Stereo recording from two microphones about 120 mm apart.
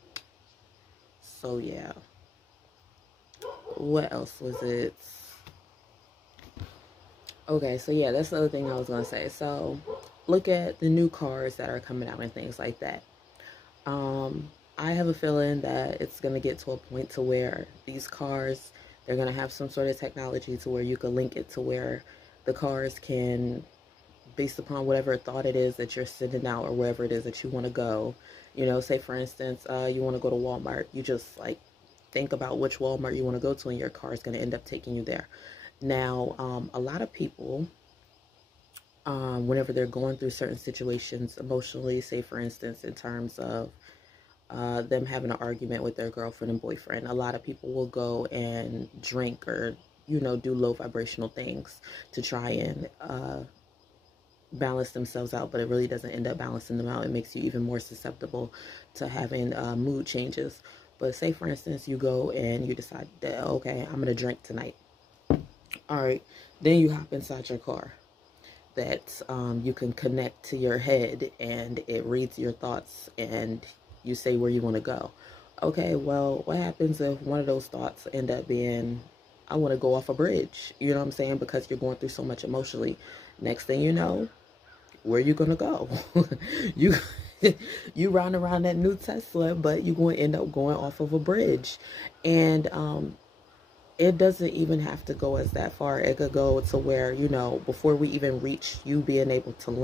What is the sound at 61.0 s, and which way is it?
Speech, 25° right (ahead or behind).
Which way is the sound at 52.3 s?
25° right (ahead or behind).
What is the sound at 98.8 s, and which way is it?
Speech, 25° right (ahead or behind).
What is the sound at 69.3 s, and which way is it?
A man's voice, 30° right (ahead or behind).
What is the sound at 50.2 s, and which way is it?
Speech, 30° left (ahead or behind).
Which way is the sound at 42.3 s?
25° right (ahead or behind).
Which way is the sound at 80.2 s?
25° right (ahead or behind).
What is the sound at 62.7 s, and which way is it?
Speech, 25° right (ahead or behind).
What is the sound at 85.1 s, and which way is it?
Speech, 25° right (ahead or behind).